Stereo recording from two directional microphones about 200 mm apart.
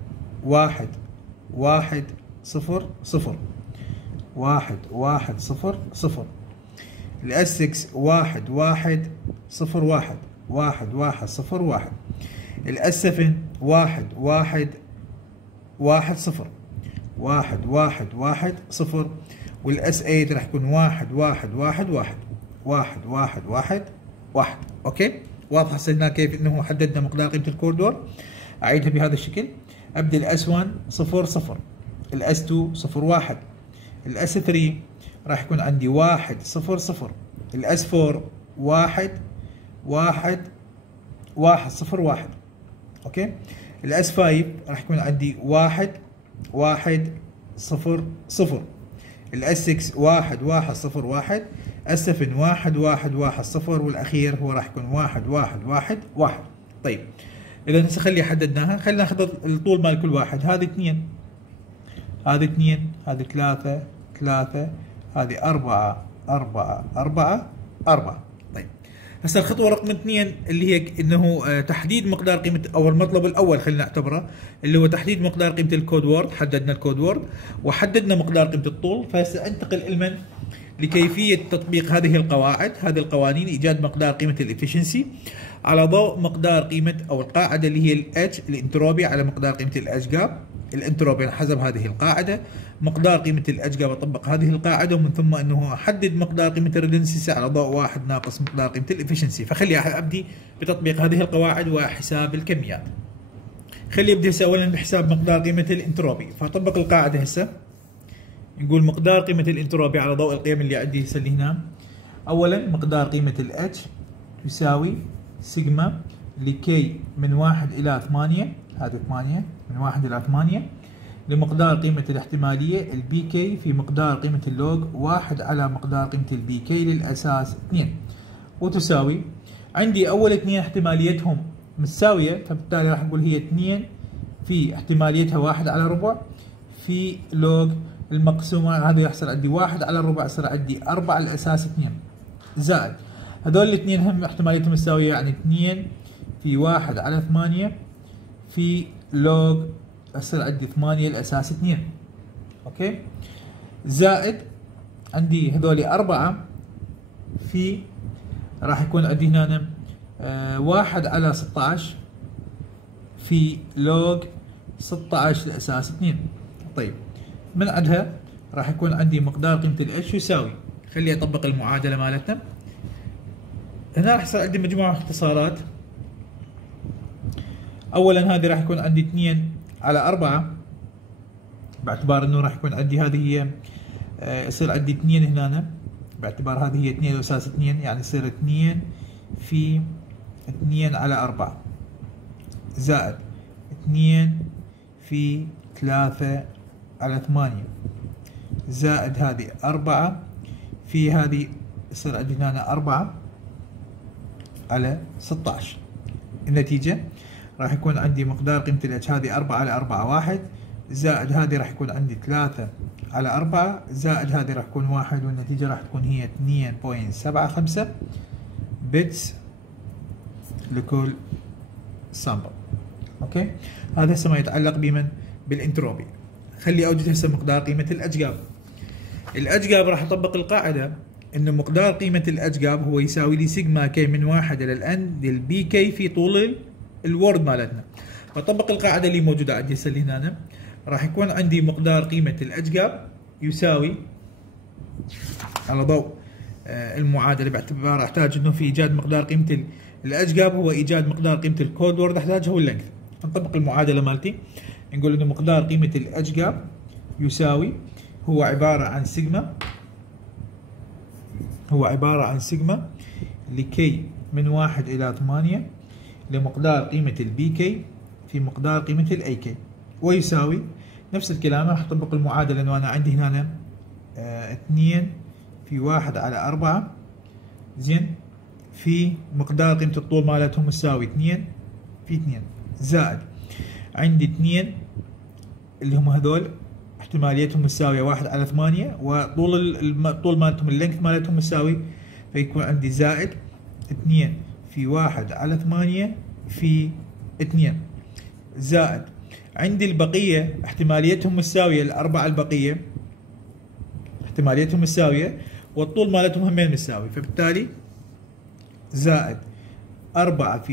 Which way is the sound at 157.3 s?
15° left (ahead or behind).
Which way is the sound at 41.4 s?
35° left (ahead or behind).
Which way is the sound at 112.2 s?
15° left (ahead or behind).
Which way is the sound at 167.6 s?
30° left (ahead or behind).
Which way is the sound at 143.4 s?
20° left (ahead or behind).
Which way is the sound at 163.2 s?
25° left (ahead or behind).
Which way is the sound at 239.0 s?
50° left (ahead or behind).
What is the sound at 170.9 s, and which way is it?
Speech, 55° left (ahead or behind).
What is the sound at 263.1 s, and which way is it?
A man's voice, 35° left (ahead or behind).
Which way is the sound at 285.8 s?
35° left (ahead or behind).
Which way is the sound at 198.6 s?
35° left (ahead or behind).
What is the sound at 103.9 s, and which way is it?
Speech, 50° left (ahead or behind).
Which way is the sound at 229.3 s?
50° left (ahead or behind).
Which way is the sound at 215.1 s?
25° left (ahead or behind).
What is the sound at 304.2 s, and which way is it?
A man's voice, 35° left (ahead or behind).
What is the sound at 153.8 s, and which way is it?
A man's voice, 25° left (ahead or behind).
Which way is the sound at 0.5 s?
35° left (ahead or behind).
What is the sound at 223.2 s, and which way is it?
Speech, 20° left (ahead or behind).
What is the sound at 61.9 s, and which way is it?
A man's voice, 35° left (ahead or behind).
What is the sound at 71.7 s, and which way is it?
Speech, 55° left (ahead or behind).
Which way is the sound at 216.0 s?
40° left (ahead or behind).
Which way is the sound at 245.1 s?
Centre (ahead or behind).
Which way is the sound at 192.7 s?
35° left (ahead or behind).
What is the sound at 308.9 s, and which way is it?
A man's voice, 45° left (ahead or behind).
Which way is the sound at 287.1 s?
35° left (ahead or behind).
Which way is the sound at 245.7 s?
50° left (ahead or behind).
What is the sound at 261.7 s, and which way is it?
A man's voice, 35° left (ahead or behind).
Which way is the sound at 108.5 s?
40° left (ahead or behind).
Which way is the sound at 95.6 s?
45° left (ahead or behind).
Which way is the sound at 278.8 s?
35° left (ahead or behind).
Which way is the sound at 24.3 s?
40° left (ahead or behind).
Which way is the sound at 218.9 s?
40° left (ahead or behind).